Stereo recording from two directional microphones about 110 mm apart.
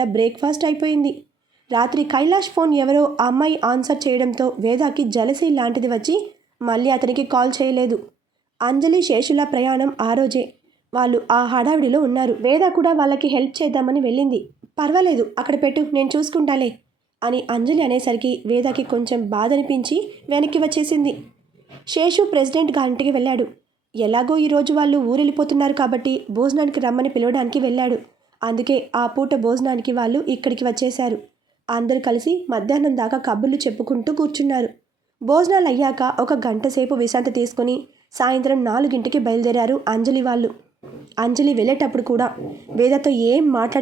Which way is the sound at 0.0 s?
45° right (ahead or behind).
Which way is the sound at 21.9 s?
45° right (ahead or behind).